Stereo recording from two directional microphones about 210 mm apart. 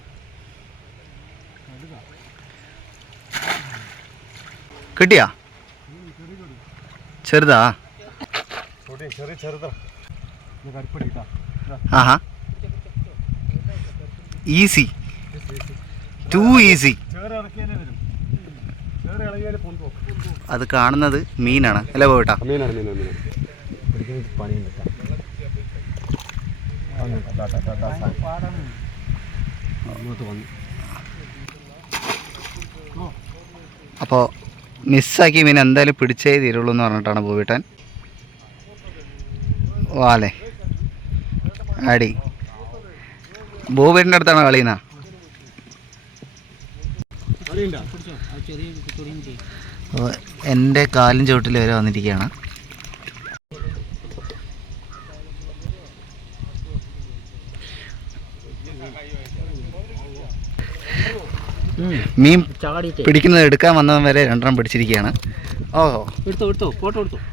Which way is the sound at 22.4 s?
20° right (ahead or behind).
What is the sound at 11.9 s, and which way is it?
Speech, 5° left (ahead or behind).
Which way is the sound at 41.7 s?
5° left (ahead or behind).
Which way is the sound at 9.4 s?
20° left (ahead or behind).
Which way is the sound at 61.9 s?
Centre (ahead or behind).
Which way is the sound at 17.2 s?
25° left (ahead or behind).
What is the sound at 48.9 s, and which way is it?
Speech, 55° left (ahead or behind).